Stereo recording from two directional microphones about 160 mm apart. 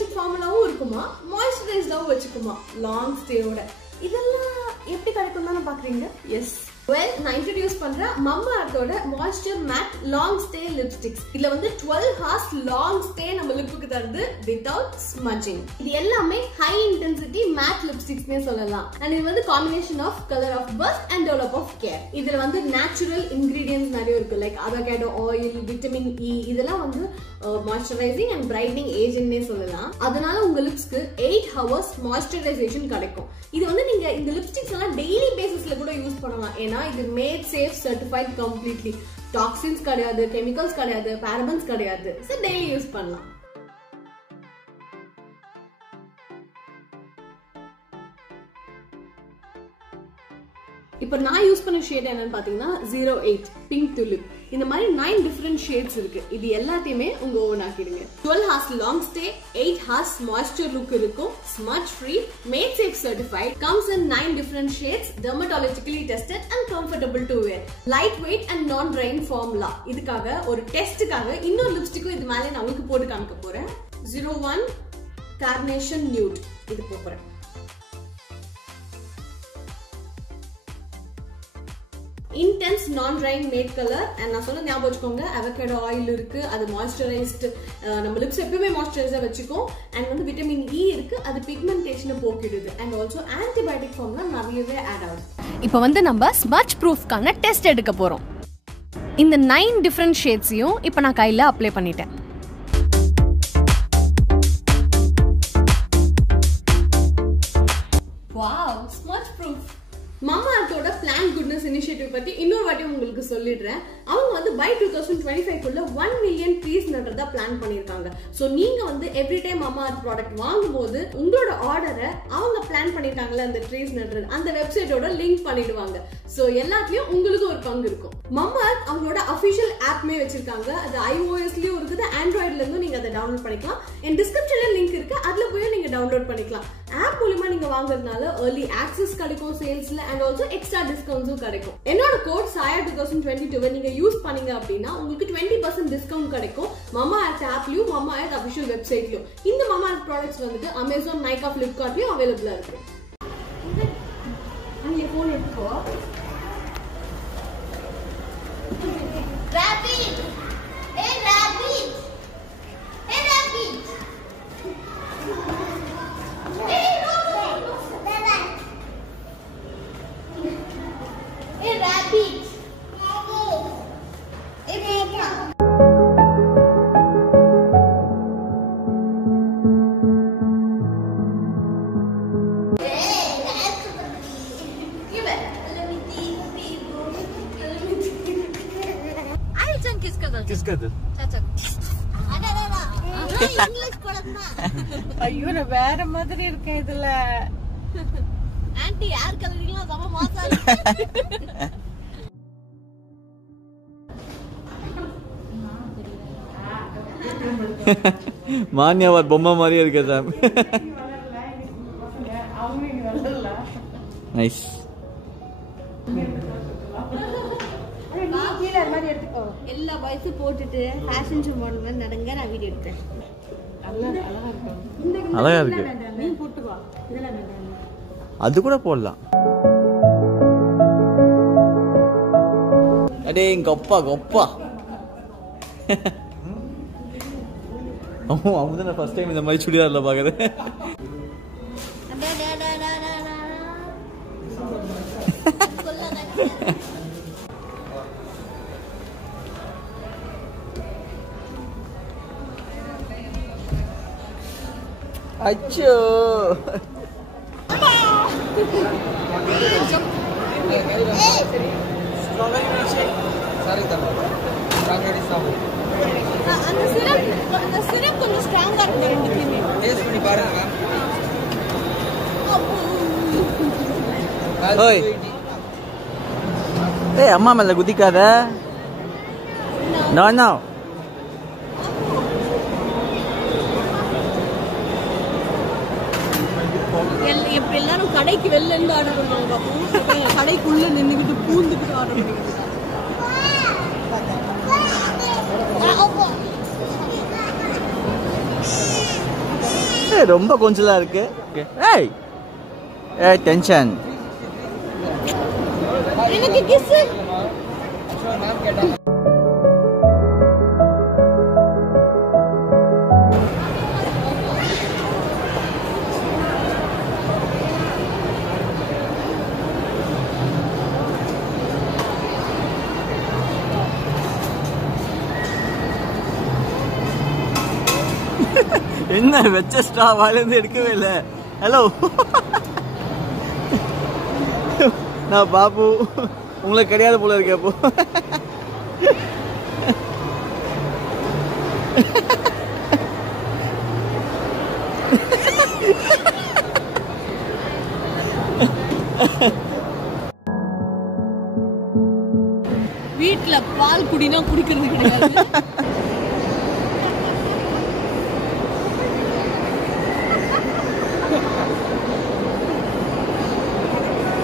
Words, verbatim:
ஃபார்முலாவும் இருக்குமா, மாய்ஸ்சரைஸ்டாவும் வச்சுக்குமா லாங் ஸ்டேயோட. இதெல்லாம் எப்படி கிடைக்கும் தானே பாக்குறீங்க? எஸ், வெல் நான் இன்ட்ரோடியூஸ் பண்ற mamma அர்த்தோட moisture mat long stay lipsticks. இதுல வந்து டுவெல் ஹார்ஸ் லாங் ஸ்டே நம்ம லிப்புக்கு தருது வித்வுட் ஸ்மட்ஜிங். இது எல்லாமே ஹை இன்டென்சிட்டி மேட் லிப்ஸ்டிக்ஸ்னே சொல்லலாம். அண்ட் இது வந்து combination of colour of birth and develop of care. இதுல வந்து நேச்சுரல் இன்கிரீடியன்ட்ஸ் நிறைய இருக்கு, like avocado oil, vitamin E. இதெல்லாம் வந்து மாய்ஸ்சரைசிங் அண்ட் பிரைட்னிங் ஏஜென்ட்னே சொல்லலாம். அதனால உங்க லிப்ஸ்க்கு எயிட் ஹவர்ஸ் மாய்ஸ்சரைசேஷன் கிடைக்கும். இது வந்து நீங்க இந்த லிப்ஸ்டிக்ஸ் எல்லாம் டெய்லி பேசிஸ்ல கூட யூஸ் பண்ணலாம். ஏன்னா இது mat safe certified completely. Toxins கிடையாது, கெமிக்கல்ஸ் கிடையாது, பாரபன்ஸ் கிடையாது. சோ டெய்லி யூஸ் பண்ணலாம். இப்போ நான் யூஸ் பண்ண ஷேட் என்னன்னு பாத்தீங்கன்னா ஜீரோ எயிட் பிங்க் துலிப். இந்த மாதிரி நைன் டிஃபரெண்ட் ஷேட்ஸ் இருக்கு. இது எல்லாத்தையுமே உங்க own ஆக்கிடுங்க. Twelve hours long stay, eight hours moisture look இருக்கும், smudge free, mat safe certified, comes in nine different shades, dermatologically tested and comfortable to wear, lightweight and non-drying formula. இதுக்காக ஒரு டெஸ்டுக்காக இன்னொரு லிப்ஸ்டிக்கும் இது மேலே நான் உங்களுக்கு போட்டு காமிக்க போறேன். ஜீரோ ஒன் கார்னேஷன் நியூட் இது போறேன். Intense non-drying matte color. And நான் சொன்ன ஞாபகம் வச்சுக்கோங்க, அவகேடோ ஆயில் இருக்கு, அது மாய்ஸ்சரைஸ்ட், நம்ம லிப்ஸ் எப்பவுமே மாய்ஸ்சரைஸா வச்சுக்கோம். அண்ட் வந்து விட்டமின் இ இருக்கு, அது பிக்மெண்டேஷனை போக்கிடுது. அண்ட் ஆல்சோ ஆன்டிபயோட்டிக் ஃபார்ம்ல நிறையவே ஆட் ஆகுது. இப்போ வந்து நம்ம ஸ்மட்ஜ் ப்ரூஃப்கான டெஸ்ட் எடுக்க போறோம். இந்த நைன் டிஃபரெண்ட் ஷேட்ஸையும் இப்போ நான் கையில அப்ளை பண்ணிட்டேன். Wow, smudge proof. Mamma அர்த்தோட plan goodness initiative பத்தி இன்னொரு வாட்டி உங்களுக்கு சொல்லிடுறேன். அவங்க வந்து by two thousand twenty five குள்ள ஒன் மில்லியன் ட்ரீஸ் நடுறதா பிளான் பண்ணிருக்காங்க. சோ நீங்க வந்து எவ்ரி டைம் மம்மா அர்த் ப்ராடக்ட் வாங்கும் போது உங்களோட ஆர்டரை அவங்க பிளான் பண்ணிருக்காங்கல்ல அந்த ட்ரீஸ் நடுறது, அந்த வெப்சைட்டோட லிங்க் பண்ணிடுவாங்க. சோ எல்லாத்துலயும் உங்களுக்கு ஒரு பங்கு இருக்கும். மம்மா அர்த் அவங்களோட அபிஷியல் ஆப்மே வச்சிருக்காங்க. அது ஐஓஎஸ்லயும் இருக்குது, ஆண்ட்ராய்ட்ல இருந்தும் நீங்க அதை டவுன்லோட் பண்ணிக்கலாம். என் டிஸ்கிரிப்ஷன்ல லிங்க் இருக்கு, அதுல போய் நீங்க டவுன்லோட் பண்ணிக்கலாம். ஆப் மூலமா நீங்க வாங்குறதுனால early access கிடைக்கும் சேல்ஸ்ல, and also extra discounts கிடைக்கும். என்னோட கோட் சாயா டூ தௌசண்ட் டுவெண்ட்டி டூ நீங்க யூஸ் பண்ணீங்க அப்படின்னா உங்களுக்கு டுவெண்ட்டி பர்சன்ட் டிஸ்கவுண்ட் கிடைக்கும். மம்மா அர்த் ஆப்லயும் மம்மா அர்த் அபிஷியல் வெப்சைட்லயும். இந்த மம்மா அர்த் ப்ராடக்ட்ஸ் வந்துட்டு அமேசான், நைகா, ஃபிளிப்கார்ட்லயும் அவைலபிளா இருக்கு. அங்க போன் எடுத்துக்கோ. ராபிட், ஏ ராபிட், ஏ rapid. Hey rabbit! Hey rabbit! किसका दिल? चाचा इंग्लिश கொடமா ஐயோ நான் வேற மாதிரி இருக்கேன் இதுல ஆன்ட்டி யார் கலரிங்களா சம மாசா இருக்கு மான்யாவார் பொம்மை மாதிரியே இருக்கு சார். நைஸ். எல்லா பாய்ஸும் போட்டுட்டு ஃபேஷன் ஷோ மாடல் மாதிரி நடங்க, நான் வீடியோ எடுத்தேன். அழகா இருக்கு. நீ போட்டுவா. அது கூட போடலாம். அடே கொப்பா கொப்பா. ஓ அவங்க தான் ஃபர்ஸ்ட் டைம் இந்த மாதிரி சுடிதார்ல பாக்குறேன். அச்சோ சாரி தரேன். ஸ்ட்ராங்கடி சாவு. அந்த சிரப் அந்த சிரப் கொஞ்சம் ஸ்ட்ராங்கா இருக்கு. ரெண்டு கிரீம் டேஸ்ட் பண்ணி பாருங்க. ஓய் ஏய் அம்மா மேல குதிக்காத. நோ நோ எல்லாரும் கடைக்கு வெளில இருந்து ஆர்டர் பண்ணுவாங்க. கடைக்குள்ள நின்றுக்கிட்டு பூந்துக்கிட்டு ஆர்டர் பண்ணுவாங்க. ரொம்ப கொஞ்சலா இருக்கு. ஏய் ஏய் டென்ஷன். எனக்கு கிஸ். என்ன வெச்ச ஸ்ட்ரா வாயில இருந்து எடுக்கவே இல்லை. ஹலோ நான் பாபு உங்களுக்கு கிடையாது போல இருக்கேன். அப்போ வீட்டுல பால் குடினா குடிக்கிறது கிடையாது.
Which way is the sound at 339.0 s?
20° right (ahead or behind).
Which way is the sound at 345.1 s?
25° right (ahead or behind).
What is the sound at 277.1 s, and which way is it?
Speech, 15° right (ahead or behind).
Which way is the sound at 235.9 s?
35° right (ahead or behind).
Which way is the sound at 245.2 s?
25° right (ahead or behind).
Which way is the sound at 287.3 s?
55° left (ahead or behind).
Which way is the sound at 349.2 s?
30° right (ahead or behind).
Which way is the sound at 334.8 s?
20° right (ahead or behind).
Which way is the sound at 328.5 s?
15° right (ahead or behind).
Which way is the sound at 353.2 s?
55° left (ahead or behind).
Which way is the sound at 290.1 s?
25° left (ahead or behind).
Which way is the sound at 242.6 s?
45° right (ahead or behind).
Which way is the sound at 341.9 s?
25° right (ahead or behind).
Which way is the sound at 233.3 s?
35° right (ahead or behind).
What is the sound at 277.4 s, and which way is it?
Speech, 5° right (ahead or behind).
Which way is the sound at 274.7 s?
25° right (ahead or behind).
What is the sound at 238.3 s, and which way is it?
Speech, 25° right (ahead or behind).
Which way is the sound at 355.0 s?
25° right (ahead or behind).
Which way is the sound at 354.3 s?
40° left (ahead or behind).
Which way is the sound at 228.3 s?
25° right (ahead or behind).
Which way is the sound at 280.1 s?
15° right (ahead or behind).